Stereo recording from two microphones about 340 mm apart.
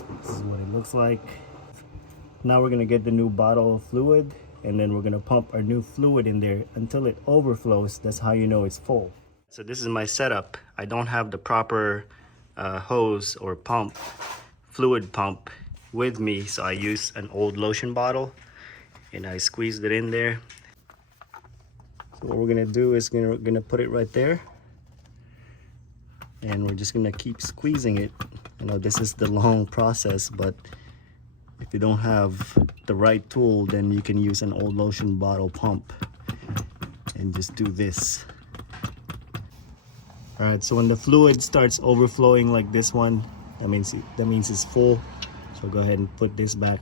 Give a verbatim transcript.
This is what it looks like. Now we're going to get the new bottle of fluid, and then we're going to pump our new fluid in there until it overflows. That's how you know it's full. So this is my setup. I don't have the proper uh, hose or pump, fluid pump with me, so I use an old lotion bottle and I squeezed it in there. So what we're gonna do is gonna, we're gonna put it right there, and we're just gonna keep squeezing it. You know, this is the long process, but if you don't have the right tool, then you can use an old lotion bottle pump and just do this. All right, so when the fluid starts overflowing like this one, that means that means it's full. So go ahead and put this back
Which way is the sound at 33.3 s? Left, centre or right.
Left.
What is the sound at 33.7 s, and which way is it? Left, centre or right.
Speech, left.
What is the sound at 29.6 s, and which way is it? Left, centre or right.
Speech, left.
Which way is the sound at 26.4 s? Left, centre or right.
Left.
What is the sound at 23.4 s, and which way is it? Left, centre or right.
Speech, left.